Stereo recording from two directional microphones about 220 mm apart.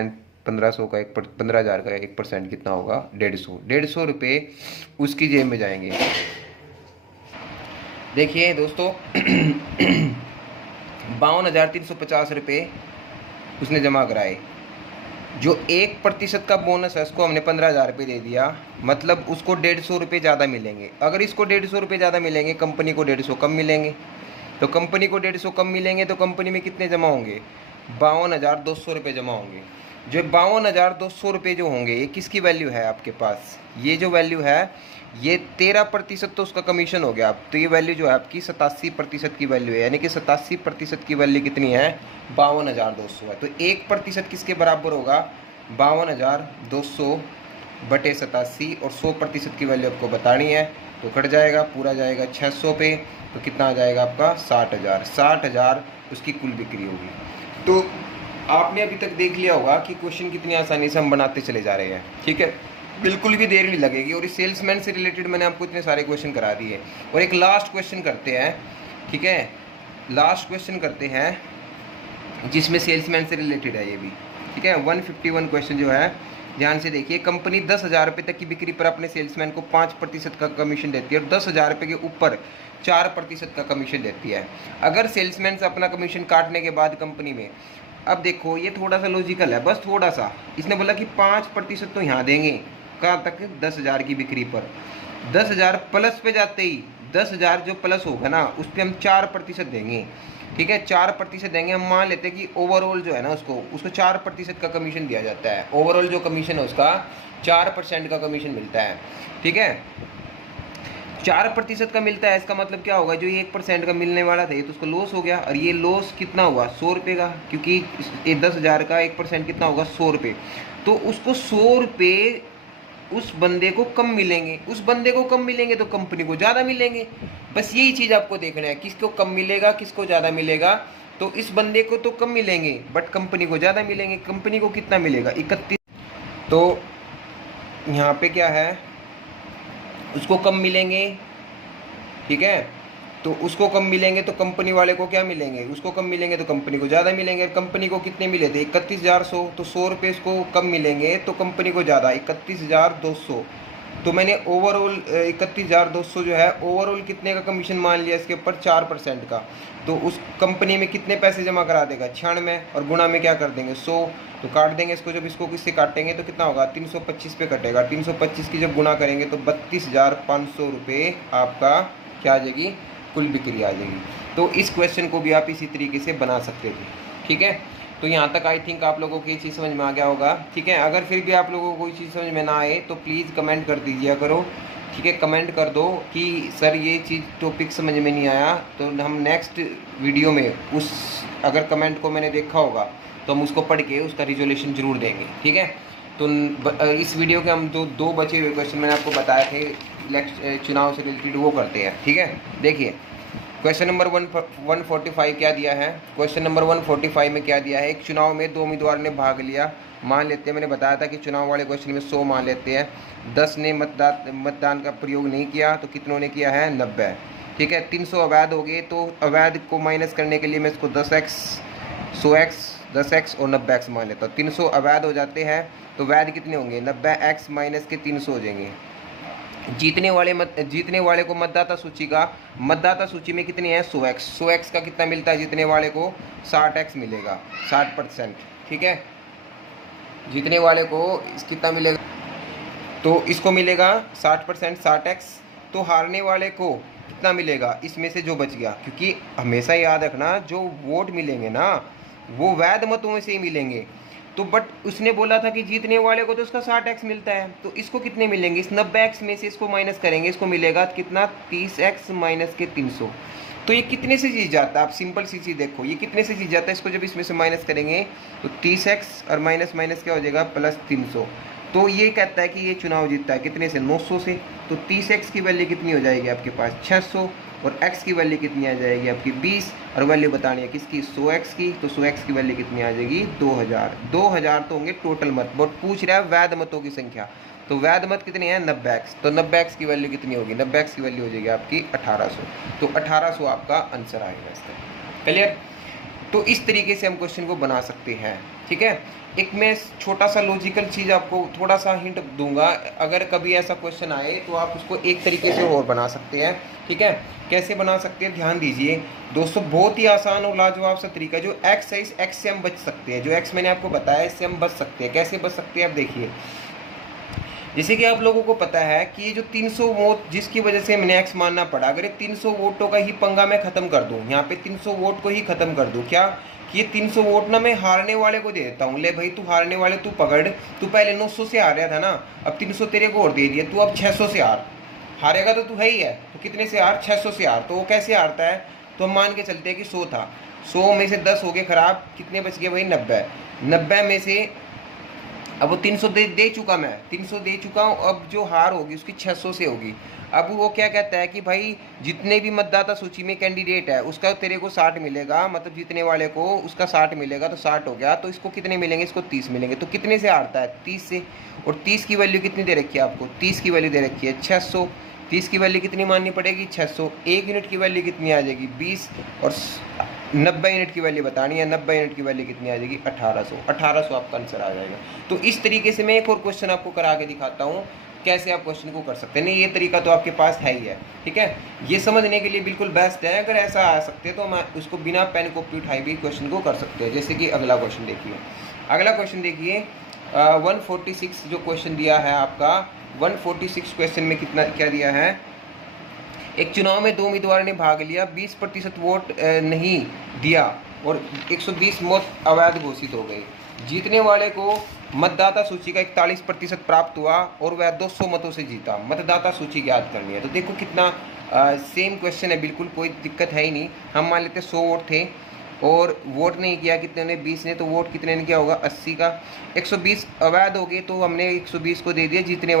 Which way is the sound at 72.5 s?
50° right (ahead or behind).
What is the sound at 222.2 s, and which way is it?
Speech, 50° right (ahead or behind).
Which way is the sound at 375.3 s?
35° right (ahead or behind).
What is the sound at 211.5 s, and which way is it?
Speech, 50° right (ahead or behind).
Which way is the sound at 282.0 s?
50° right (ahead or behind).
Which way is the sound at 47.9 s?
40° right (ahead or behind).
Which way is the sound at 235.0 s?
40° right (ahead or behind).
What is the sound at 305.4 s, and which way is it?
Speech, 15° right (ahead or behind).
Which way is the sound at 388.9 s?
35° right (ahead or behind).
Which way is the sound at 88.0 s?
45° right (ahead or behind).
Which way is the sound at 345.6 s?
40° right (ahead or behind).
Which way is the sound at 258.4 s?
40° right (ahead or behind).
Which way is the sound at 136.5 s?
30° right (ahead or behind).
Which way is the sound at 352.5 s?
40° right (ahead or behind).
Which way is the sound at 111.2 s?
45° right (ahead or behind).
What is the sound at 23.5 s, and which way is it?
Speech, 45° right (ahead or behind).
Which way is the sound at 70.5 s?
45° right (ahead or behind).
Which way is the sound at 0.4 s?
50° right (ahead or behind).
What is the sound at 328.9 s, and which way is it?
Speech, 35° right (ahead or behind).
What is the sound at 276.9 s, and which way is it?
Speech, 45° right (ahead or behind).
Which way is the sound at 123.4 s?
45° right (ahead or behind).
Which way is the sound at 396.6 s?
40° right (ahead or behind).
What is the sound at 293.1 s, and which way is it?
Speech, 45° right (ahead or behind).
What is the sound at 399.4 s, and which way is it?
A man's voice, 40° right (ahead or behind).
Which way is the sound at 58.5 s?
35° right (ahead or behind).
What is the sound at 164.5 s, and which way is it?
A man's voice, 30° right (ahead or behind).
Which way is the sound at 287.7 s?
50° right (ahead or behind).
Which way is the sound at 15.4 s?
45° right (ahead or behind).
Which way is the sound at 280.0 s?
50° right (ahead or behind).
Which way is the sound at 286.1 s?
50° right (ahead or behind).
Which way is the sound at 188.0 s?
35° right (ahead or behind).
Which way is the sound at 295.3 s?
30° right (ahead or behind).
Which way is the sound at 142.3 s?
30° right (ahead or behind).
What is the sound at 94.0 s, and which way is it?
Speech, 45° right (ahead or behind).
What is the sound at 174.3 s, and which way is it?
A man's voice, 35° right (ahead or behind).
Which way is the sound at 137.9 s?
30° right (ahead or behind).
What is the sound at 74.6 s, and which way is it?
A man's voice, 50° right (ahead or behind).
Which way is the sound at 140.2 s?
30° right (ahead or behind).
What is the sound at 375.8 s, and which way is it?
Speech, 35° right (ahead or behind).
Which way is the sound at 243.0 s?
35° right (ahead or behind).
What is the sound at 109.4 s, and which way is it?
Speech, 40° right (ahead or behind).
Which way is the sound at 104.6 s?
40° right (ahead or behind).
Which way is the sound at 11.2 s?
40° right (ahead or behind).